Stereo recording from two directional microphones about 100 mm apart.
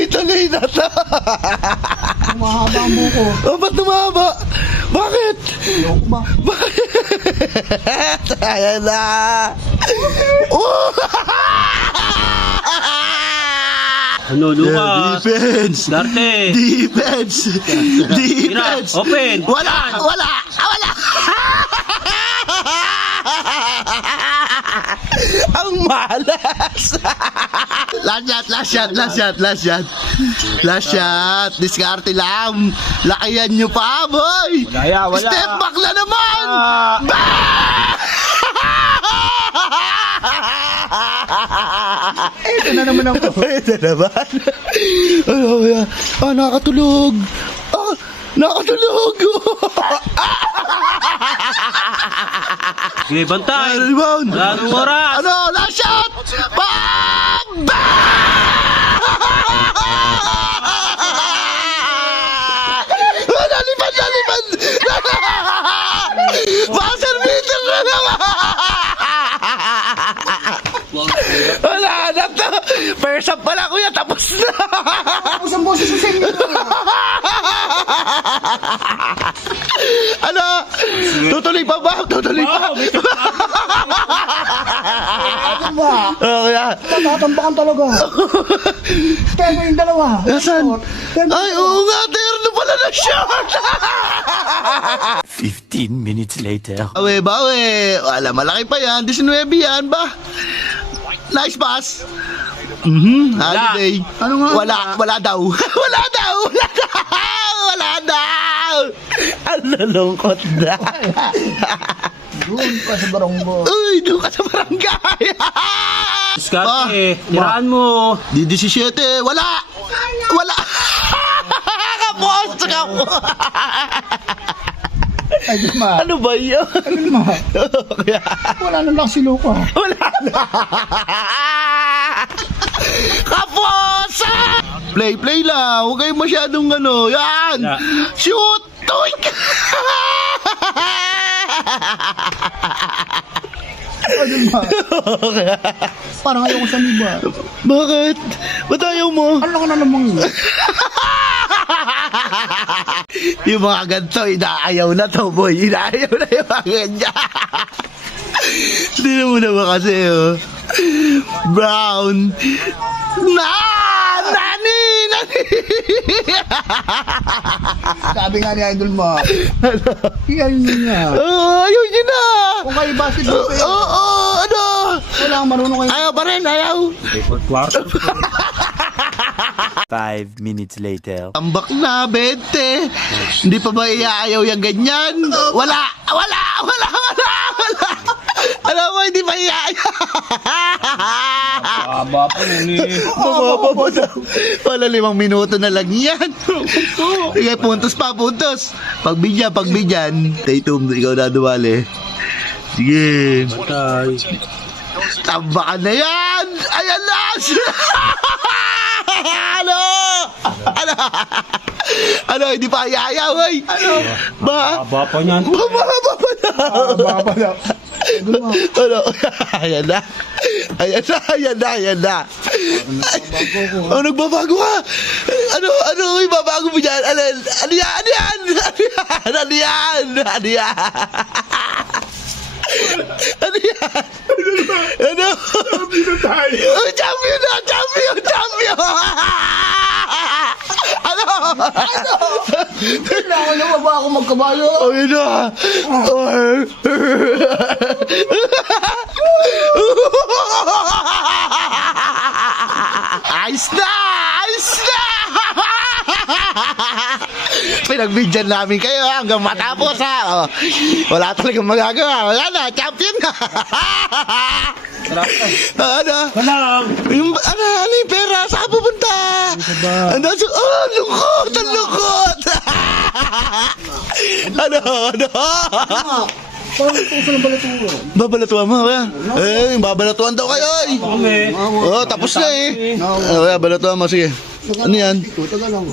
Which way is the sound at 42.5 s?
15° right (ahead or behind).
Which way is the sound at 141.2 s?
10° left (ahead or behind).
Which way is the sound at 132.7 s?
25° left (ahead or behind).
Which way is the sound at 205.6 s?
5° right (ahead or behind).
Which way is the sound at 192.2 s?
20° right (ahead or behind).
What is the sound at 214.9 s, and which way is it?
Speech, 30° right (ahead or behind).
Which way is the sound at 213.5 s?
15° left (ahead or behind).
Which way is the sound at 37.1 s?
5° left (ahead or behind).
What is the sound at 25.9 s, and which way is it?
Speech, 15° right (ahead or behind).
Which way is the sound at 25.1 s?
35° right (ahead or behind).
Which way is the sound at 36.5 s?
40° right (ahead or behind).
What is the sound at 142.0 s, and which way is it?
Speech, centre (ahead or behind).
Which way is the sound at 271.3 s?
15° left (ahead or behind).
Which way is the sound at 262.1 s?
Centre (ahead or behind).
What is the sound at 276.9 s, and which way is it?
A man's voice, 25° left (ahead or behind).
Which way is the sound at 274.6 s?
5° left (ahead or behind).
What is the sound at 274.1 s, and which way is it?
A man's voice, 20° left (ahead or behind).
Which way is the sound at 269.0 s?
30° left (ahead or behind).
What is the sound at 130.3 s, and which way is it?
Snicker, 30° right (ahead or behind).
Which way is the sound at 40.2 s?
25° right (ahead or behind).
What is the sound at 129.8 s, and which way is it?
Speech, 20° right (ahead or behind).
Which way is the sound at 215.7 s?
30° right (ahead or behind).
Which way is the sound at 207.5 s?
15° right (ahead or behind).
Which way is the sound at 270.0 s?
25° left (ahead or behind).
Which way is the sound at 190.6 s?
Centre (ahead or behind).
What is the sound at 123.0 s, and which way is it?
Snicker, 25° right (ahead or behind).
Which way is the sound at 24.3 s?
Centre (ahead or behind).